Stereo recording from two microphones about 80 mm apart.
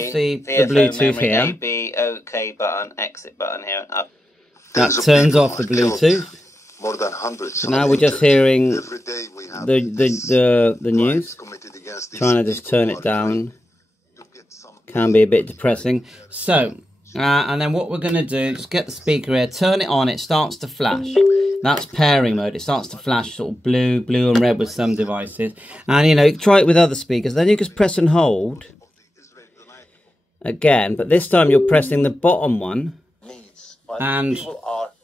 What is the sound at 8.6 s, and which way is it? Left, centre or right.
Speech, left.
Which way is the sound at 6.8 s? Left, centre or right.
Left.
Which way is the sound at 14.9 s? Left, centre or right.
Left.